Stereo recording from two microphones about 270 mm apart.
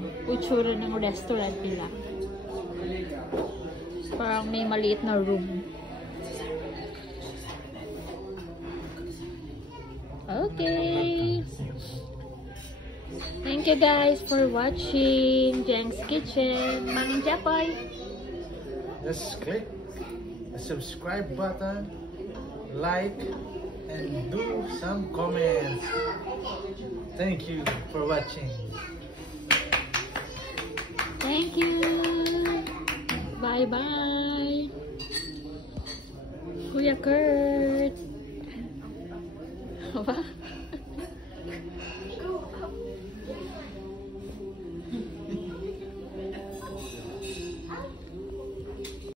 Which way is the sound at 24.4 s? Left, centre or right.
Centre.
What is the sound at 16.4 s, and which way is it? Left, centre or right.
Music, centre.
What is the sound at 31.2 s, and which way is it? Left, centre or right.
Clapping, centre.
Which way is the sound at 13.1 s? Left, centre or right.
Centre.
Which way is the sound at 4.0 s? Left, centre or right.
Centre.